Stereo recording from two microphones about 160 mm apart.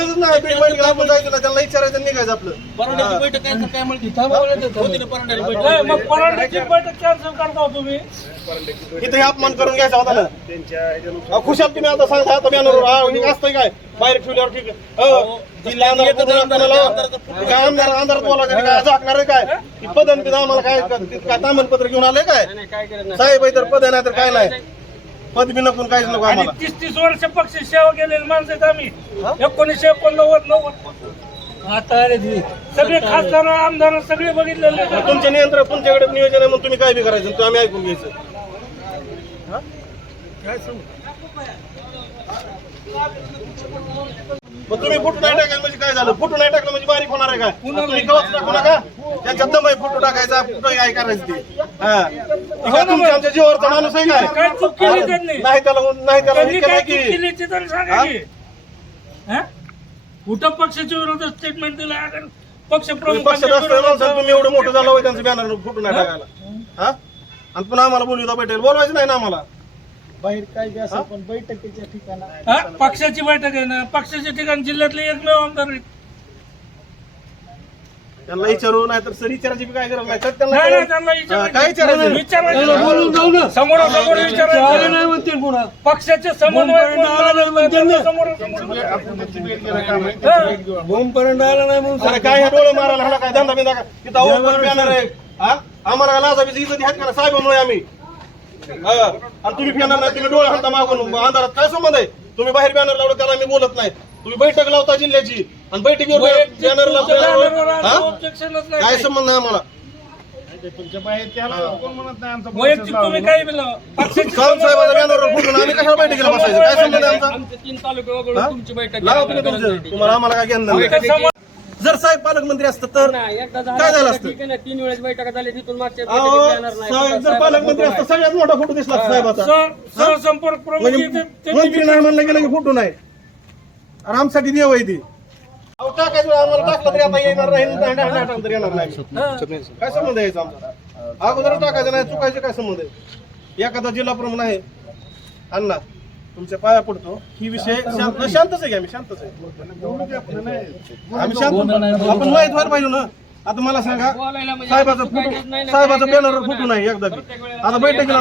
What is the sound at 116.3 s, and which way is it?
A man's voice, 5° left (ahead or behind).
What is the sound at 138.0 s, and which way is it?
Speech, 15° left (ahead or behind).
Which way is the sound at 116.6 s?
20° left (ahead or behind).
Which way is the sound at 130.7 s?
20° right (ahead or behind).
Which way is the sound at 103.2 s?
30° left (ahead or behind).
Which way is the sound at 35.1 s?
15° left (ahead or behind).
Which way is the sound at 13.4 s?
35° left (ahead or behind).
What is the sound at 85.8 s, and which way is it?
A man's voice, 5° left (ahead or behind).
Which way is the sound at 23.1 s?
15° left (ahead or behind).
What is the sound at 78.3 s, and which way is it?
A man's voice, 15° left (ahead or behind).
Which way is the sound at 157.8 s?
10° left (ahead or behind).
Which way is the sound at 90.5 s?
20° left (ahead or behind).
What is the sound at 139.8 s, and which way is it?
Speech, 10° left (ahead or behind).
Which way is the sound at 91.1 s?
40° left (ahead or behind).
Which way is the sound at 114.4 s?
Centre (ahead or behind).